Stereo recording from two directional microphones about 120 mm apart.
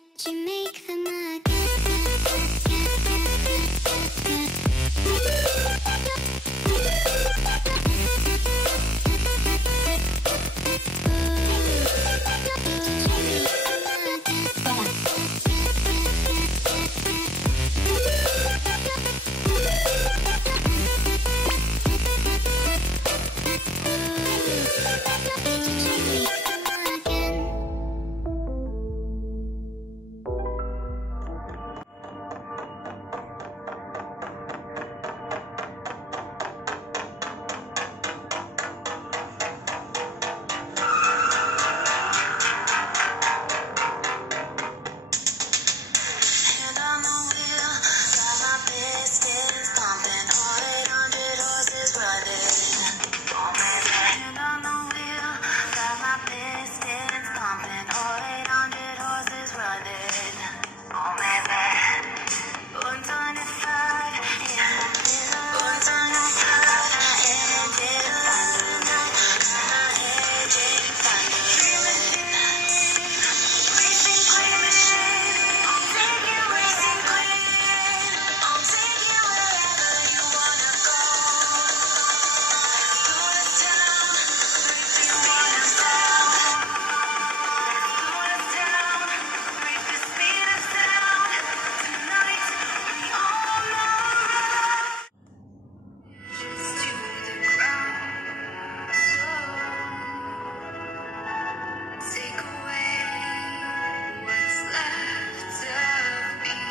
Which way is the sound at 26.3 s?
Centre (ahead or behind).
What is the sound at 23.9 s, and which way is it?
Music, centre (ahead or behind).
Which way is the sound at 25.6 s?
10° right (ahead or behind).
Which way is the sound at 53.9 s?
5° left (ahead or behind).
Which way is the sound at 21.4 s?
5° left (ahead or behind).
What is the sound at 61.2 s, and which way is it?
Music, 10° left (ahead or behind).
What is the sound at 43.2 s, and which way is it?
Music, 30° right (ahead or behind).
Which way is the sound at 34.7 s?
30° right (ahead or behind).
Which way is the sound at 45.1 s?
30° right (ahead or behind).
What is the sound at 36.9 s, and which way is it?
Music, 30° right (ahead or behind).